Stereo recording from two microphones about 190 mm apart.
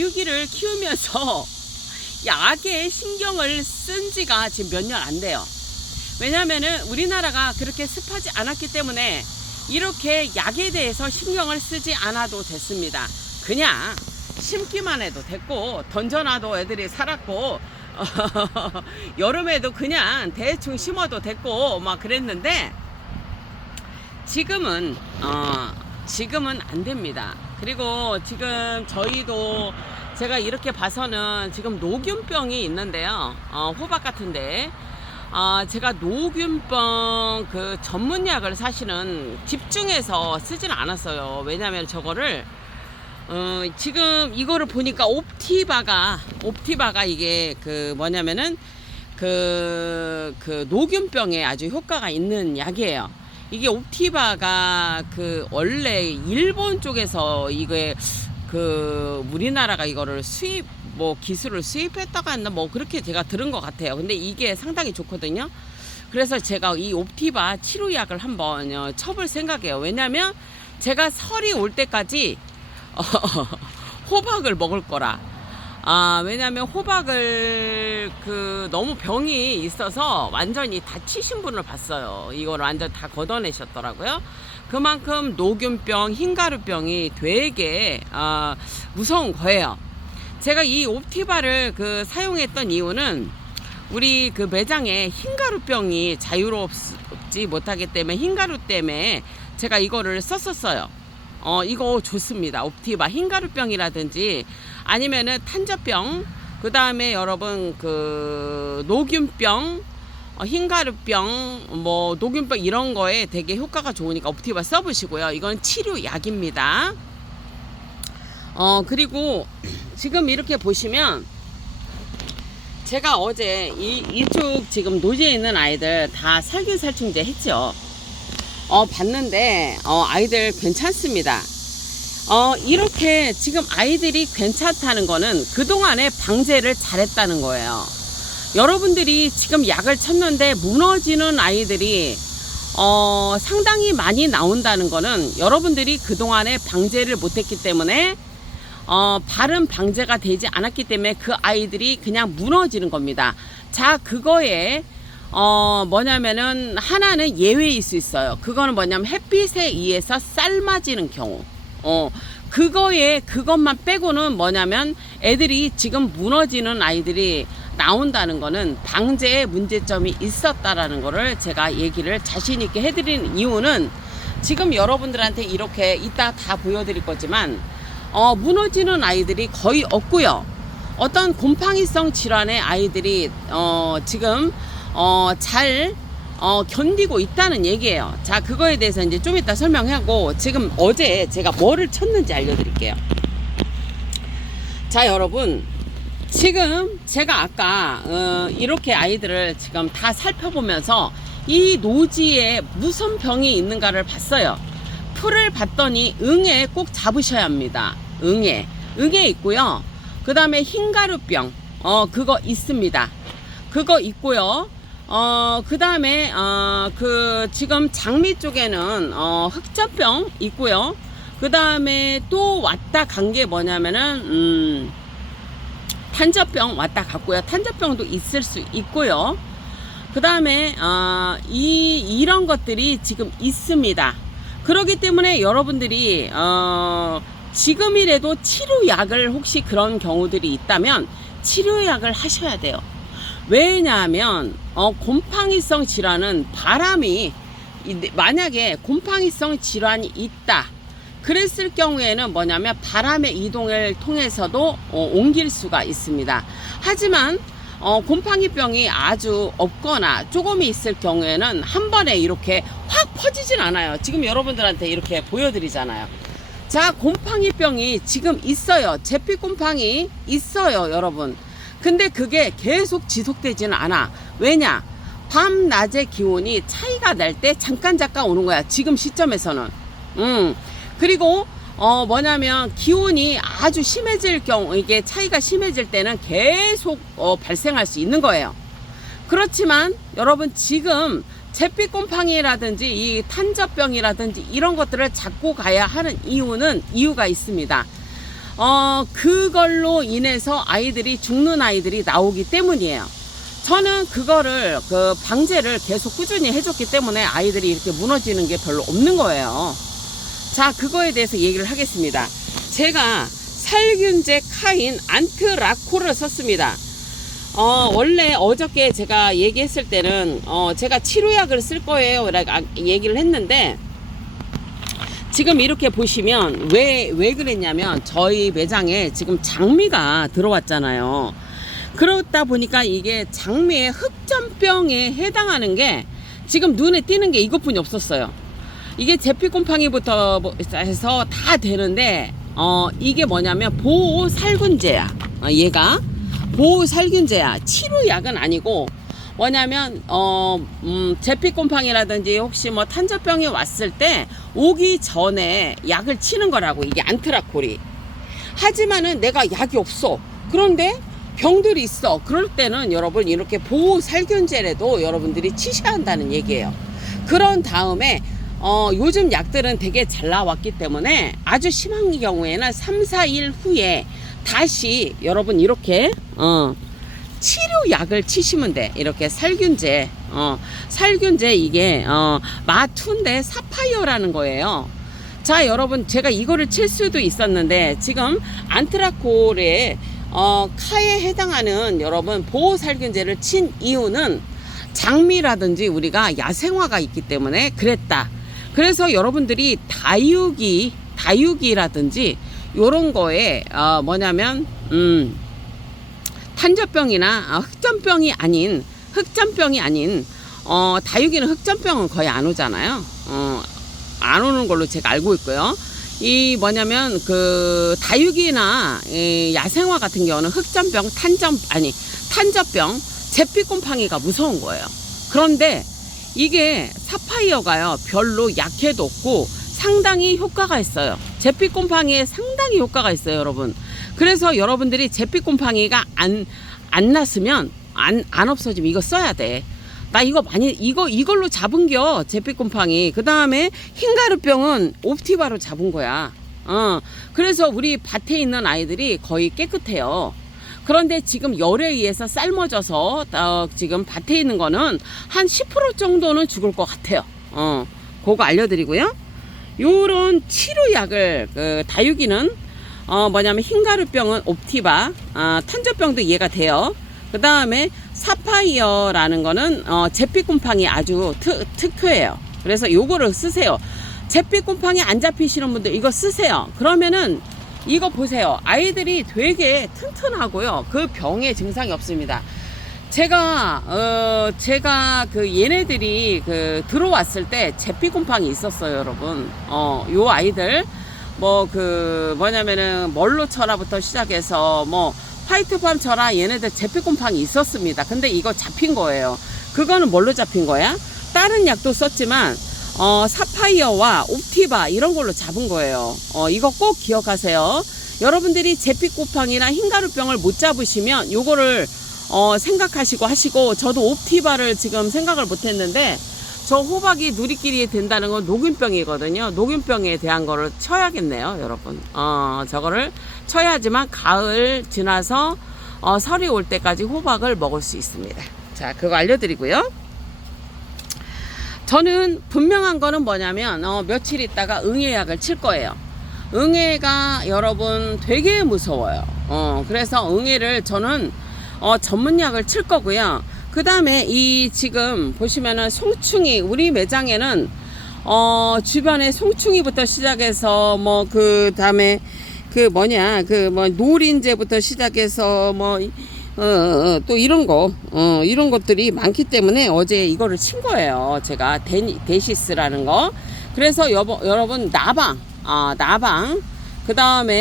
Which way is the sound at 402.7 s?
Centre (ahead or behind).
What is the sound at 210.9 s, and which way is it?
Speech, 5° left (ahead or behind).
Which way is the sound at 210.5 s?
25° left (ahead or behind).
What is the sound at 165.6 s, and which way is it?
Speech, 5° left (ahead or behind).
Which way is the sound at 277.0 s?
5° left (ahead or behind).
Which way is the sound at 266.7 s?
5° left (ahead or behind).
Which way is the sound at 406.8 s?
Centre (ahead or behind).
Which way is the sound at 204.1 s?
10° left (ahead or behind).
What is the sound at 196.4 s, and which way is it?
Speech, 5° left (ahead or behind).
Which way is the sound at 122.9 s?
5° left (ahead or behind).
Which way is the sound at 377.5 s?
5° left (ahead or behind).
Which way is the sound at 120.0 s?
20° right (ahead or behind).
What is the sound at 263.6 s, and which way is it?
Speech, centre (ahead or behind).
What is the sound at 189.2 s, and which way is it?
Speech, centre (ahead or behind).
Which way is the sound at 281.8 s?
5° left (ahead or behind).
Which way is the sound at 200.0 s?
25° left (ahead or behind).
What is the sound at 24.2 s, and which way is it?
Speech, 5° left (ahead or behind).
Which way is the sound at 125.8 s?
10° left (ahead or behind).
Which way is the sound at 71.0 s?
5° left (ahead or behind).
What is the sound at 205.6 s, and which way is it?
Speech, 5° left (ahead or behind).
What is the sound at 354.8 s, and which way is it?
Speech, 30° left (ahead or behind).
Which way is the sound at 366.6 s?
Centre (ahead or behind).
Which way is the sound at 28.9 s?
40° left (ahead or behind).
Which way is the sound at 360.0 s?
20° left (ahead or behind).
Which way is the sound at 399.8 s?
5° left (ahead or behind).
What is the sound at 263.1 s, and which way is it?
Speech, 25° left (ahead or behind).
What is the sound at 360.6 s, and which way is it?
Speech, centre (ahead or behind).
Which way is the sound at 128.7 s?
Centre (ahead or behind).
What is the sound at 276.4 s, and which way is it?
Speech, 25° left (ahead or behind).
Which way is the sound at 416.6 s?
Centre (ahead or behind).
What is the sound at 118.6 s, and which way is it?
Speech, 20° left (ahead or behind).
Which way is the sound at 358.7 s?
Centre (ahead or behind).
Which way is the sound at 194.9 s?
20° left (ahead or behind).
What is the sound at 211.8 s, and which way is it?
Speech, 25° left (ahead or behind).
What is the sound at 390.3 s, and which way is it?
Speech, centre (ahead or behind).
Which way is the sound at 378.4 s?
Centre (ahead or behind).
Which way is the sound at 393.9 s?
Centre (ahead or behind).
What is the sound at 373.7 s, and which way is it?
A woman's voice, 5° left (ahead or behind).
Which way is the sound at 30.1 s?
5° left (ahead or behind).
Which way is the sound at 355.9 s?
10° left (ahead or behind).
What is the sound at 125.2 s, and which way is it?
Speech, 75° left (ahead or behind).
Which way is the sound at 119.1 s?
5° right (ahead or behind).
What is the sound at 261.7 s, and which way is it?
Speech, 5° left (ahead or behind).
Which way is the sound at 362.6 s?
5° left (ahead or behind).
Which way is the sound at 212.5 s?
5° left (ahead or behind).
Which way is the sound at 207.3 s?
5° left (ahead or behind).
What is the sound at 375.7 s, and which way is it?
Speech, 25° right (ahead or behind).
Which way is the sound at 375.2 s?
15° right (ahead or behind).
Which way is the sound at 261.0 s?
20° left (ahead or behind).